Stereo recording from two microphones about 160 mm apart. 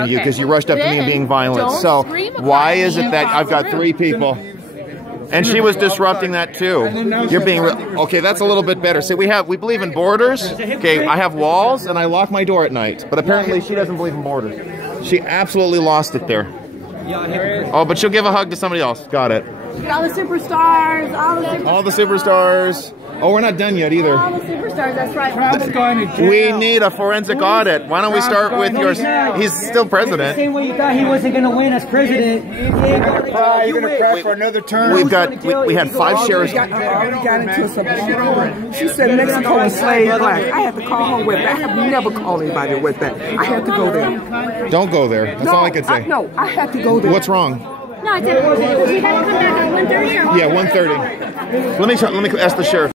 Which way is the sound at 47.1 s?
40° right (ahead or behind).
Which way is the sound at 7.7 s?
35° right (ahead or behind).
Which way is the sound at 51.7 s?
5° right (ahead or behind).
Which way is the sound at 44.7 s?
40° right (ahead or behind).